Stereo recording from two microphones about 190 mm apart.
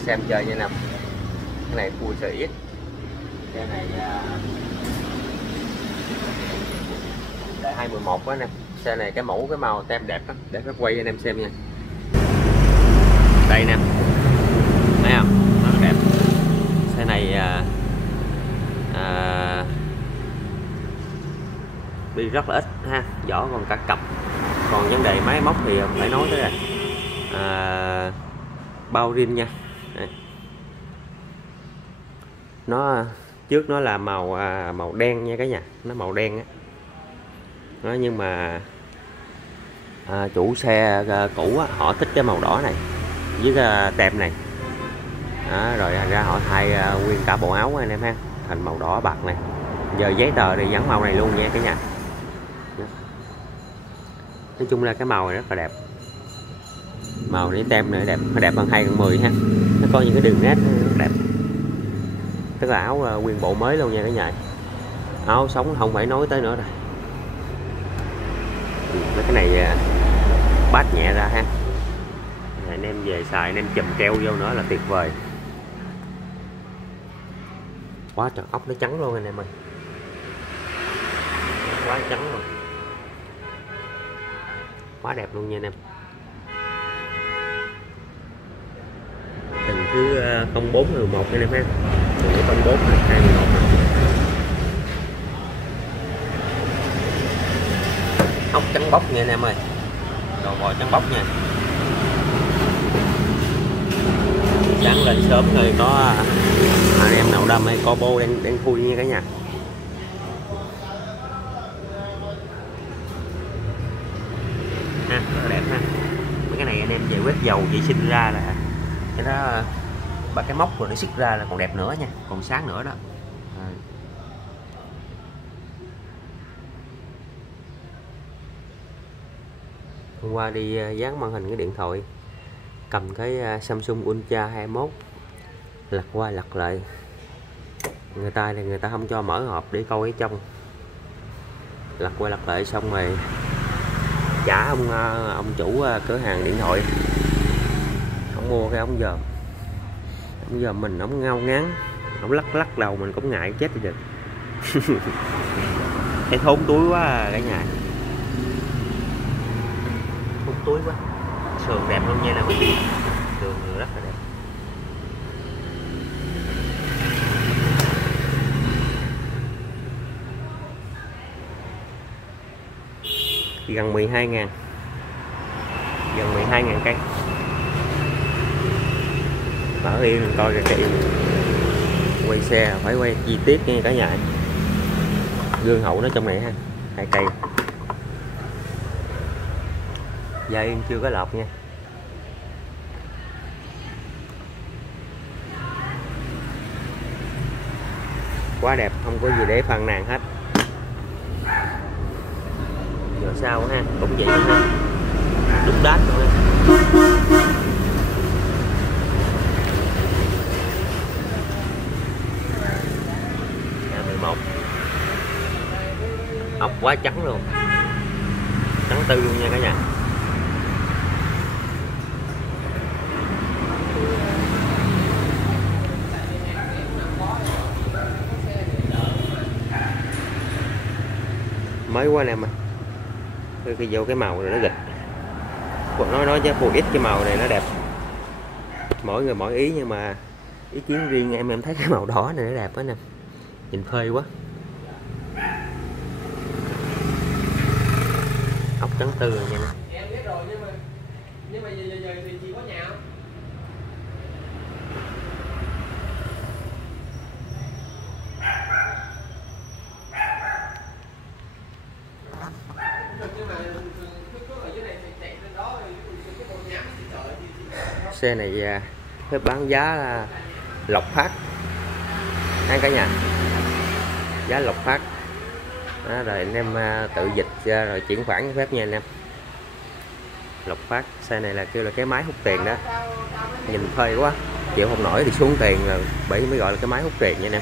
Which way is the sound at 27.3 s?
10° right (ahead or behind).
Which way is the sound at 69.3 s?
15° right (ahead or behind).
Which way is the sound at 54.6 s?
15° right (ahead or behind).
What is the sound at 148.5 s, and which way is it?
Speech, 15° right (ahead or behind).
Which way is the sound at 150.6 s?
15° right (ahead or behind).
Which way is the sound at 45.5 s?
15° right (ahead or behind).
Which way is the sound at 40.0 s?
10° right (ahead or behind).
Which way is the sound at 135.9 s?
20° right (ahead or behind).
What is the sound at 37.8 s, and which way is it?
Speech, 5° right (ahead or behind).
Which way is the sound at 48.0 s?
15° right (ahead or behind).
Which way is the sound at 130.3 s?
15° right (ahead or behind).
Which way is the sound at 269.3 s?
10° right (ahead or behind).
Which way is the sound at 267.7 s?
20° right (ahead or behind).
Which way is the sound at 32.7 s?
15° right (ahead or behind).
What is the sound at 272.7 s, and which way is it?
Speech, 15° right (ahead or behind).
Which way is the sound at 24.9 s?
15° right (ahead or behind).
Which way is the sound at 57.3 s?
25° right (ahead or behind).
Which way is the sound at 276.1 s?
15° right (ahead or behind).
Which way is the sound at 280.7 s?
5° right (ahead or behind).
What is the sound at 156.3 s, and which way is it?
Speech, 10° right (ahead or behind).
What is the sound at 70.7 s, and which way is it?
Speech, 15° right (ahead or behind).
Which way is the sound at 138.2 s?
15° right (ahead or behind).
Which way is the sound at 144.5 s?
10° right (ahead or behind).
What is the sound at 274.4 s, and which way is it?
Speech, 15° right (ahead or behind).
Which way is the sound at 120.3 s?
15° right (ahead or behind).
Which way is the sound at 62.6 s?
15° right (ahead or behind).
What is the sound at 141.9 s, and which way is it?
Speech, 20° right (ahead or behind).